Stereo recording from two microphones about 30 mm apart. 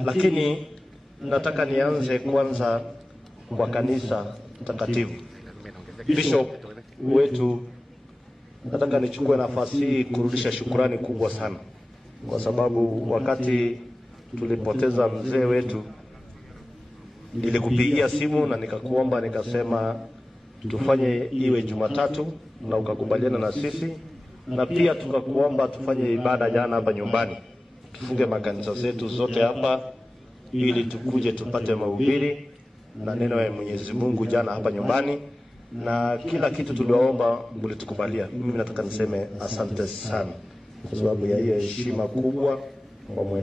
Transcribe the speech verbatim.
Lakini nataka nianze kwanza kwa kanisa takatifu. Bishop wetu, nataka nichukue nafasi hii kurudisha shukrani kubwa sana, kwa sababu wakati tulipoteza mzee wetu nilikupigia simu na nikakuomba, nikasema tufanye iwe Jumatatu na ukakubaliana na sisi, na pia tukakuomba tufanye ibada jana hapa nyumbani, tufunge makanisa zetu zote hapa ili tukuje tupate mahubiri na neno ya Mwenyezi Mungu jana hapa nyumbani, na kila kitu tuliomba mlitukubalia. Mimi nataka niseme asante sana kwa sababu ya hiyo heshima kubwa kwa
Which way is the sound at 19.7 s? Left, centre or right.
Centre.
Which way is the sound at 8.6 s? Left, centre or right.
Centre.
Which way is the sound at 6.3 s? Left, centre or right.
Centre.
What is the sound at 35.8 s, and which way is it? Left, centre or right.
A man's voice, centre.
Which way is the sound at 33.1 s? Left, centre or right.
Centre.